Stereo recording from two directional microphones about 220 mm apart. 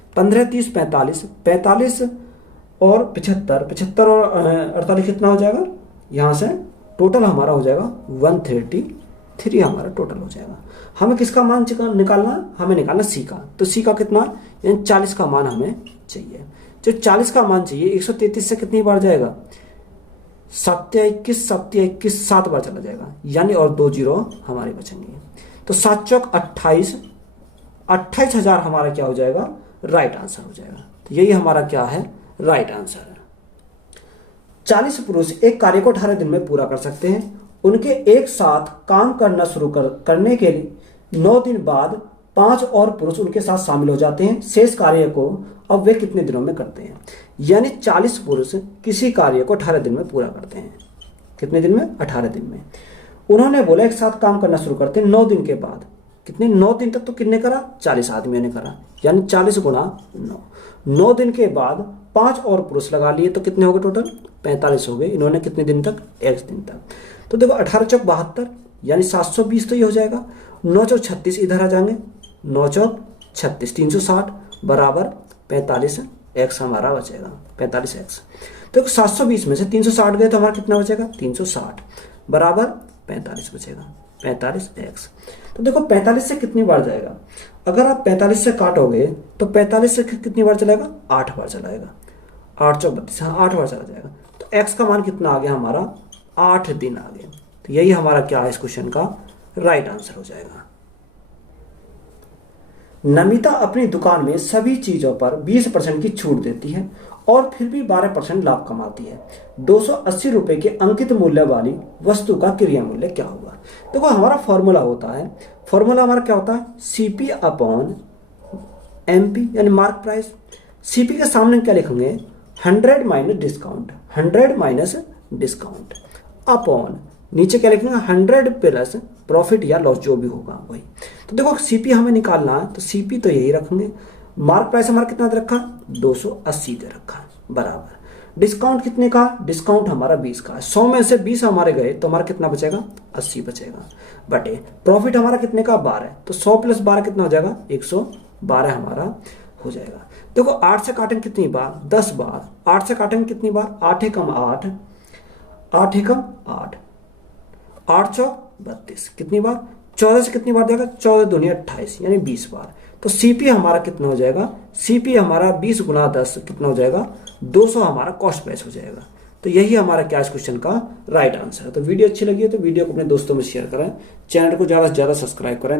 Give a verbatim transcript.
पंद्रह तीस पैंतालीस, पैंतालीस और पचहत्तर, पचहत्तर और अड़तालीस कितना हो जाएगा, यहाँ से टोटल हमारा हो जाएगा वन थर्टी थ्री हमारा टोटल हो जाएगा। हमें किसका मान निकालना, हमें निकालना सी का। तो सी का कितना, यानी चालीस का मान हमें चाहिए। जो चालीस का मान चाहिए एक सौ तैंतीस से कितनी बार जाएगा, सत्या इक्कीस सत्या इक्कीस सात बार चला जाएगा, यानी और दो जीरो हमारे बचेंगे। तो सात चौक अट्ठाईस, अट्ठाईस हजार हमारा क्या हो जाएगा, राइट आंसर हो जाएगा। तो यही हमारा क्या है, राइट आंसर है। चालीस पुरुष एक कार्य को अठारह दिन में पूरा कर सकते हैं। उनके एक साथ काम करना शुरू कर, करने के लिए नौ दिन बाद पांच और पुरुष उनके साथ शामिल हो जाते हैं। शेष कार्य को अब वे कितने दिनों में करते हैं, यानी चालीस पुरुष किसी कार्य को अठारह दिन में पूरा करते हैं। कितने दिन में, अठारह दिन में। उन्होंने बोला एक साथ काम करना शुरू करते हैं नौ दिन के बाद। कितने, नौ दिन तक तो कितने करा, चालीस आदमियों ने करा, यानी चालीस गुना नौ। नौ दिन के बाद पांच और पुरुष लगा लिए तो कितने हो गए, टोटल पैंतालीस हो गए। इन्होंने कितने दिन तक, एक दिन तक। तो देखो अठारह चौक बहत्तर, यानी सात सौ बीस तो ये हो जाएगा। नौ चौक छत्तीस, इधर आ जाएंगे, नौ चौक छत्तीस, तीन सौ साठ बराबर पैंतालीस एक्स हमारा बचेगा, पैंतालीस एक्स। तो सात सौ बीस में से तीन सौ साठ गए तो हमारा कितना बचेगा, तीन सौ साठ बराबर पैंतालीस बचेगा, पैंतालीस एक्स। तो देखो पैंतालीस से कितनी बार जाएगा, अगर आप पैंतालीस से काटोगे तो पैंतालीस से कितनी बार चलाएगा, आठ बार चलाएगा, आठ चौक बत्तीस, हाँ आठ बार चला जाएगा। तो एक्स का मान कितना आ गया हमारा, आठ दिन आ गए। तो यही हमारा क्या है, इस क्वेश्चन का राइट आंसर हो जाएगा। नमिता अपनी दुकान में सभी चीजों पर बीस परसेंट की छूट देती है और फिर भी बारह परसेंट लाभ कमाती है। दो सौ अस्सी रुपए के अंकित मूल्य वाली वस्तु का क्रिया मूल्य क्या होगा। देखो हमारा फॉर्मूला होता है, फॉर्मूला हमारा क्या होता है, सीपी अपॉन एमपी यानी मार्क प्राइस। सीपी के सामने क्या लिखेंगे, hundred minus discount, hundred minus discount upon नीचे क्या लिखेंगे, हंड्रेड प्लस प्रॉफिट या लॉस जो भी होगा वही। तो देखो सीपी हमें निकालना है तो सीपी तो यही रखेंगे। मार्क प्राइस हमारा कितना दे रखा, दो सौ अस्सी दे रखा बराबर। डिस्काउंट कितने का, डिस्काउंट हमारा बीस का है। सौ में से बीस हमारे गए तो हमारा कितना बचेगा, अस्सी बचेगा बटे प्रॉफिट हमारा कितने का, बारह। तो सौ प्लस बारह कितना हो जाएगा, एक सौ बारह हमारा हो जाएगा। देखो आठ से काटेंगे कितनी बार, दस बार। आठ से काटेंगे कितनी बार, आठ एकम आठ, आठ एकम आठ, आठ चौक बत्तीस, कितनी बार, चौदह से कितनी बार जाएगा, चौदह दूनी अट्ठाईस यानी बीस बार। तो सीपी हमारा कितना हो जाएगा, सीपी हमारा बीस गुना दस कितना हो जाएगा, दो सौ हमारा कॉस्ट प्राइस हो जाएगा। तो यही हमारा क्या इस क्वेश्चन का राइट आंसर है। तो वीडियो अच्छी लगी है तो वीडियो को अपने दोस्तों में शेयर करें, चैनल को ज्यादा से ज्यादा सब्सक्राइब करें।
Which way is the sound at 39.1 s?
50° left (ahead or behind).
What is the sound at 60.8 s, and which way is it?
Speech, 50° left (ahead or behind).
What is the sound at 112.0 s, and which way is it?
Speech, 50° left (ahead or behind).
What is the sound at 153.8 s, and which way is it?
Speech, 45° left (ahead or behind).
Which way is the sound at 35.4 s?
50° left (ahead or behind).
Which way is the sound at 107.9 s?
50° left (ahead or behind).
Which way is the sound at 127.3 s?
50° left (ahead or behind).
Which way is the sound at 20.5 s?
40° left (ahead or behind).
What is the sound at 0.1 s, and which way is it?
Speech, 40° left (ahead or behind).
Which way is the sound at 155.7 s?
45° left (ahead or behind).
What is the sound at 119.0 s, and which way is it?
Speech, 50° left (ahead or behind).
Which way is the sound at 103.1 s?
50° left (ahead or behind).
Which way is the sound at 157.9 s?
45° left (ahead or behind).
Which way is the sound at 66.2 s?
50° left (ahead or behind).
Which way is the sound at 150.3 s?
45° left (ahead or behind).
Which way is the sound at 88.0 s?
45° left (ahead or behind).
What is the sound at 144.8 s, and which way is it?
Speech, 50° left (ahead or behind).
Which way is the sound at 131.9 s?
50° left (ahead or behind).